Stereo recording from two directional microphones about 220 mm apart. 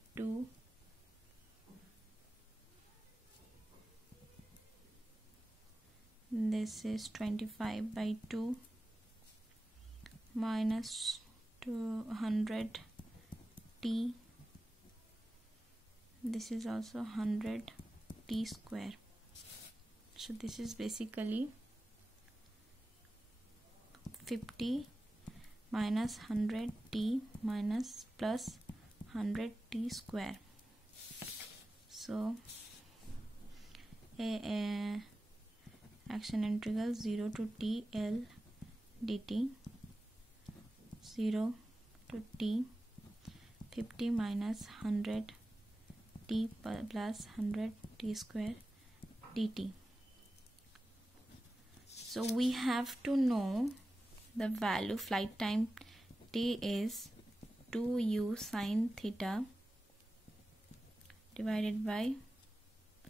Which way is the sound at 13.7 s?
Centre (ahead or behind).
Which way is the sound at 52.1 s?
Centre (ahead or behind).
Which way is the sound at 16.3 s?
Centre (ahead or behind).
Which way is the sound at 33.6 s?
Centre (ahead or behind).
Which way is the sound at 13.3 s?
20° left (ahead or behind).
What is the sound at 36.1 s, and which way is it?
Speech, centre (ahead or behind).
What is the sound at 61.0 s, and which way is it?
Speech, centre (ahead or behind).